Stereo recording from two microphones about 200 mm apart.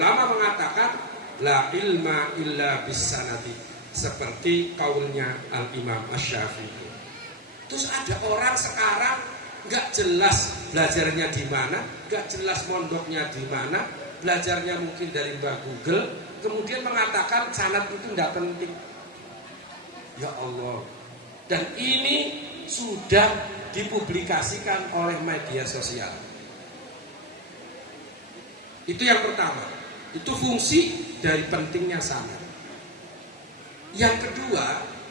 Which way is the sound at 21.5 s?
45° right (ahead or behind).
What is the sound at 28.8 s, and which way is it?
A man's voice, 55° right (ahead or behind).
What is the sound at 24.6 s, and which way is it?
Speech, 50° right (ahead or behind).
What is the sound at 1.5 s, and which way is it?
A man's voice, 60° right (ahead or behind).